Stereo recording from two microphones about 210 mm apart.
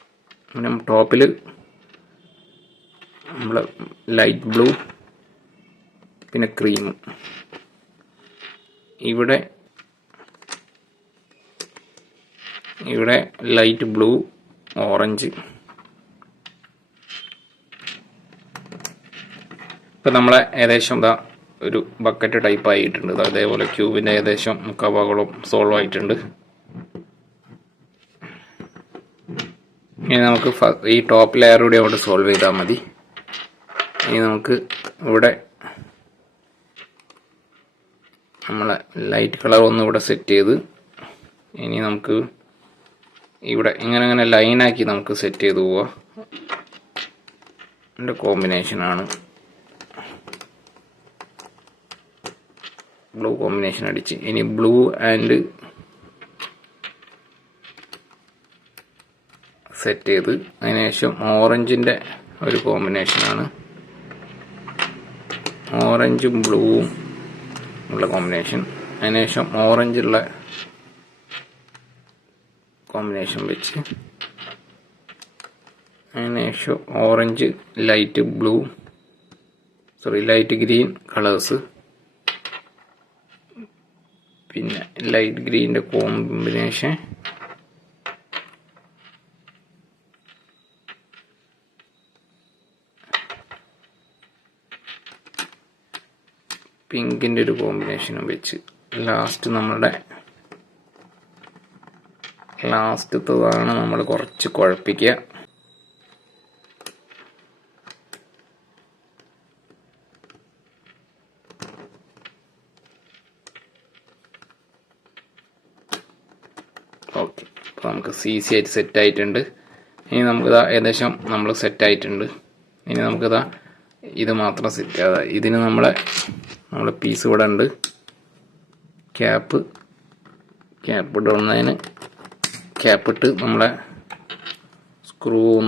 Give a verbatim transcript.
അങ്ങനെ ടോപ്പിൽ നമ്മൾ ലൈറ്റ് ബ്ലൂ പിന്നെ ക്രീം, ഇവിടെ ഇവിടെ ലൈറ്റ് ബ്ലൂ ഓറഞ്ച്. ഇപ്പം നമ്മളെ ഏകദേശം ഇതാ ഒരു ബക്കറ്റ് ടൈപ്പ് ആയിട്ടുണ്ട്. അതേപോലെ ക്യൂബിൻ്റെ ഏകദേശം മുക്കാഭാഗങ്ങളും സോൾവ് ആയിട്ടുണ്ട്. ഇനി നമുക്ക് ഈ ടോപ്പ് ലെയർ കൂടി അവിടെ സോൾവ് ചെയ്താൽ മതി. ഇനി നമുക്ക് ഇവിടെ നമ്മളെ ലൈറ്റ് കളർ ഒന്ന് ഇവിടെ സെറ്റ് ചെയ്ത് ഇനി നമുക്ക് ഇവിടെ ഇങ്ങനെ ഇങ്ങനെ ലൈനാക്കി നമുക്ക് സെറ്റ് ചെയ്ത് പോവാം. ഇതിൻ്റെ കോമ്പിനേഷനാണ് ബ്ലൂ കോമ്പിനേഷൻ അടിച്ച്. ഇനി ബ്ലൂ ആൻഡ് സെറ്റ് ചെയ്ത് അതിനുശേഷം ഓറഞ്ചിൻ്റെ ഒരു കോമ്പിനേഷനാണ്, ഓറഞ്ചും ബ്ലൂവും ഉള്ള കോമ്പിനേഷൻ. അതിനുശേഷം ഓറഞ്ചുള്ള കോമ്പിനേഷൻ വെച്ച് അതിനുശേഷം orange light blue sorry light green colours, പിന്നെ ലൈറ്റ് ഗ്രീൻ്റെ കോമ്പിനേഷൻ, പിങ്കിൻ്റെ ഒരു കോമ്പിനേഷനും വെച്ച് ലാസ്റ്റ് നമ്മളുടെ ലാസ്റ്റത്തതാണ് നമ്മൾ കുറച്ച് കുഴപ്പിക്കുക. ഓക്കെ, അപ്പോൾ നമുക്ക് സി സി ആയിട്ട് സെറ്റ് ആയിട്ടുണ്ട്. ഇനി നമുക്കിതാ ഏകദേശം നമ്മൾ സെറ്റ് ആയിട്ടുണ്ട്. ഇനി നമുക്കിതാ ഇത് മാത്രം സെറ്റ് ചെയ്യാതെ ഇതിന് നമ്മളെ നമ്മളെ പീസ് ഇവിടെ ഉണ്ട്. ക്യാപ്പ് ക്യാപ്പ് ഇടുന്നതിന് ക്യാപ്പ് ഇട്ട് നമ്മളെ സ്ക്രൂ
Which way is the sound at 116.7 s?
15° left (ahead or behind).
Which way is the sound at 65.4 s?
10° left (ahead or behind).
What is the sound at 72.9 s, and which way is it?
Speech, 10° left (ahead or behind).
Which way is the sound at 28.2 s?
5° left (ahead or behind).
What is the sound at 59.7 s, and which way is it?
Speech, 10° left (ahead or behind).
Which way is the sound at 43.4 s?
Centre (ahead or behind).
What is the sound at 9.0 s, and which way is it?
Speech, 5° left (ahead or behind).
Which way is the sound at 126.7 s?
10° left (ahead or behind).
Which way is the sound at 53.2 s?
10° left (ahead or behind).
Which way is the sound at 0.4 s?
10° left (ahead or behind).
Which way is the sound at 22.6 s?
Centre (ahead or behind).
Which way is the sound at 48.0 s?
10° left (ahead or behind).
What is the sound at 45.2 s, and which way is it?
Speech, centre (ahead or behind).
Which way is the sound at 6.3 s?
15° left (ahead or behind).